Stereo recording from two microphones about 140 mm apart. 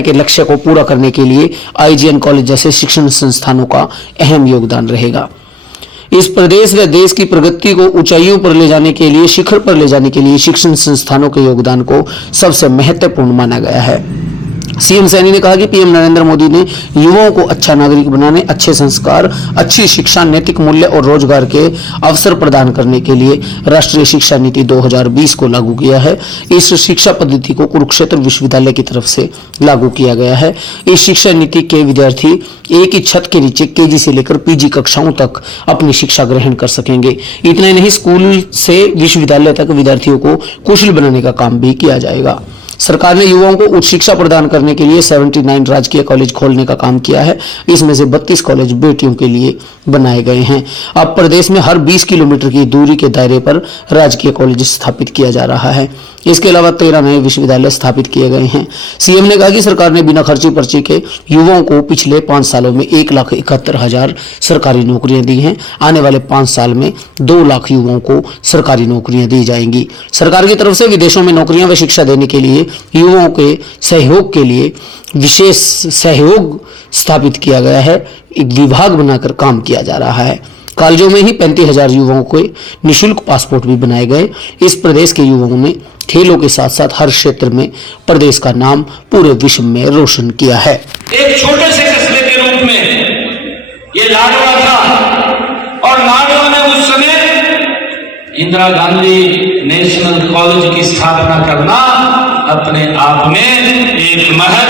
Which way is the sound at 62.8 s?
25° left (ahead or behind).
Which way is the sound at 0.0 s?
45° left (ahead or behind).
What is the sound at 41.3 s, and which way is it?
A man's voice, 30° left (ahead or behind).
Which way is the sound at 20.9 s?
25° left (ahead or behind).